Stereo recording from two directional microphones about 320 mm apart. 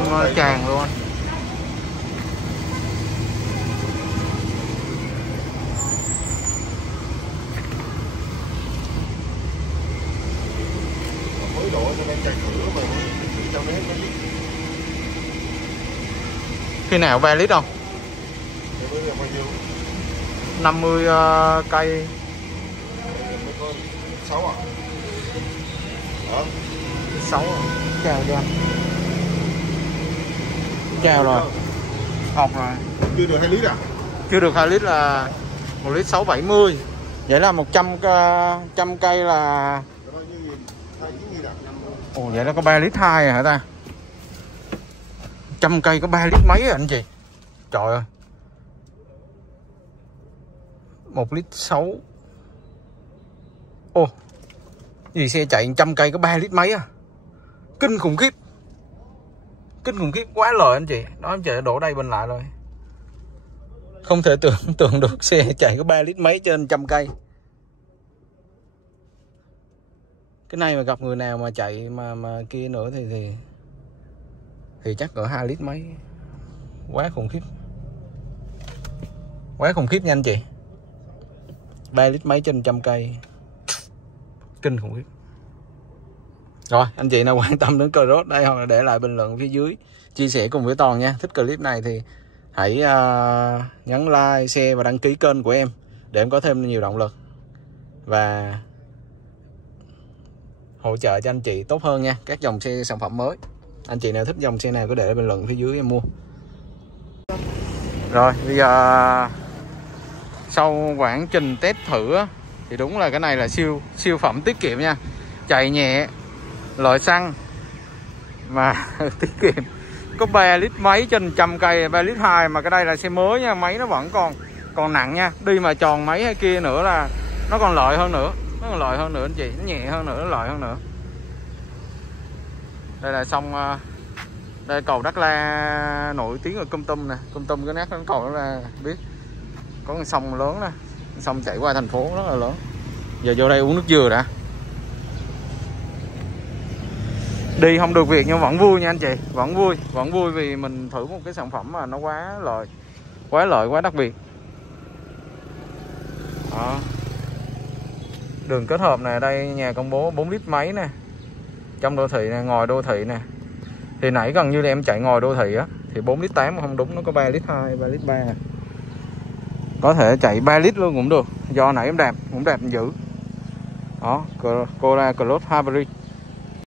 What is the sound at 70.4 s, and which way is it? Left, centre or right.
Speech, centre.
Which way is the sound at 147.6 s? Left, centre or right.
Centre.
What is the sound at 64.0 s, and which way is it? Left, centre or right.
Speech, centre.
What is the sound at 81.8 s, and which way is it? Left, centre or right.
Speech, right.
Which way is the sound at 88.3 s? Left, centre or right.
Right.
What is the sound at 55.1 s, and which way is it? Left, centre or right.
Speech, centre.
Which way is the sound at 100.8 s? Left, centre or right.
Right.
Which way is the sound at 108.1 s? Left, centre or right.
Centre.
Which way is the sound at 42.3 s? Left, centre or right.
Centre.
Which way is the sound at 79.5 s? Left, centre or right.
Centre.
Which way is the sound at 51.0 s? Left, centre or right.
Centre.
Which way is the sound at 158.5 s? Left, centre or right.
Centre.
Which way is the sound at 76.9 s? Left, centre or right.
Centre.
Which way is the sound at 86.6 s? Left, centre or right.
Centre.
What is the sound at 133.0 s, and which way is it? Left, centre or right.
Speech, centre.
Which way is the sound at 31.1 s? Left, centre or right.
Centre.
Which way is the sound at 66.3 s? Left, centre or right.
Centre.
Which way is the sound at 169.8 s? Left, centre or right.
Centre.